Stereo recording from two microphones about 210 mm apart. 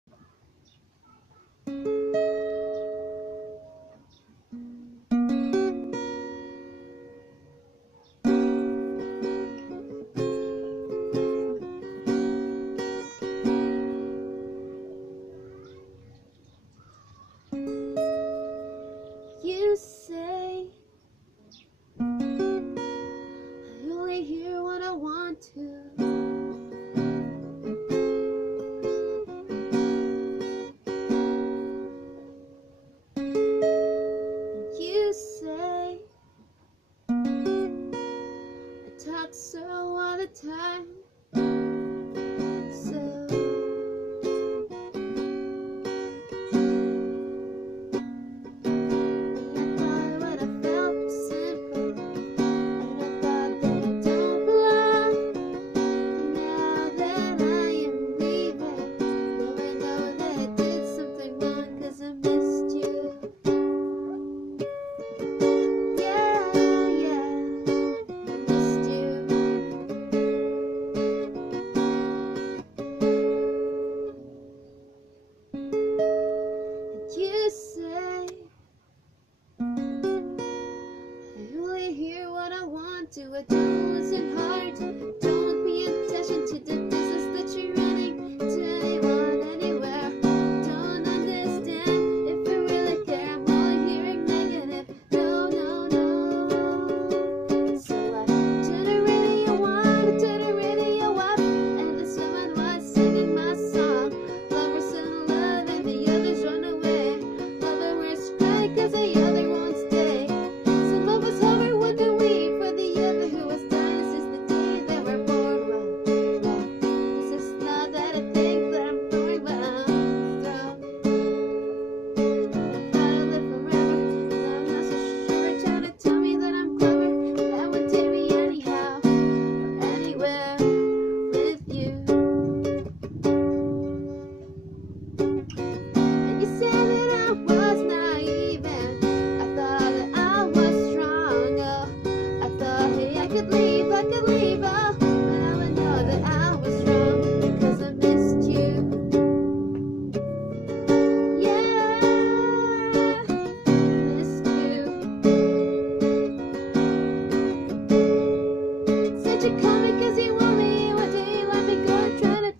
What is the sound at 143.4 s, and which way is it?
Music, 15° right (ahead or behind).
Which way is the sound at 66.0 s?
15° right (ahead or behind).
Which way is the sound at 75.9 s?
5° right (ahead or behind).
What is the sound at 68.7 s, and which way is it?
Music, 15° right (ahead or behind).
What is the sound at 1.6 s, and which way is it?
Music, 5° right (ahead or behind).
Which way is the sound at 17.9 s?
20° right (ahead or behind).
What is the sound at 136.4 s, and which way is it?
Music, 15° right (ahead or behind).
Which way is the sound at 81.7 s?
15° right (ahead or behind).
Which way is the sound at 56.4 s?
15° right (ahead or behind).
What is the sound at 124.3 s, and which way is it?
Music, 10° right (ahead or behind).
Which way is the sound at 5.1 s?
5° right (ahead or behind).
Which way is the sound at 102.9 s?
15° right (ahead or behind).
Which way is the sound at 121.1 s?
20° right (ahead or behind).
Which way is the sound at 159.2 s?
15° right (ahead or behind).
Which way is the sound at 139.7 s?
15° right (ahead or behind).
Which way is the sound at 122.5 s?
15° right (ahead or behind).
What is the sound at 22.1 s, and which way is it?
Music, 25° right (ahead or behind).